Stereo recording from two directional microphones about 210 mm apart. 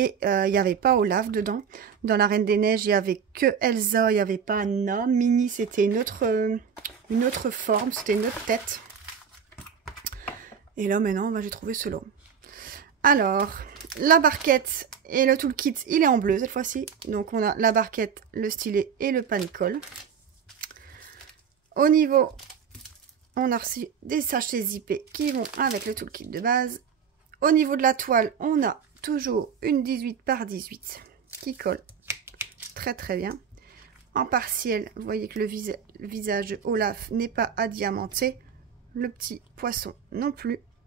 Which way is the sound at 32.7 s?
45° right (ahead or behind).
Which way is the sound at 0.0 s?
45° right (ahead or behind).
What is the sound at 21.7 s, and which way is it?
Speech, 40° right (ahead or behind).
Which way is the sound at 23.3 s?
45° right (ahead or behind).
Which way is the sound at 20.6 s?
45° right (ahead or behind).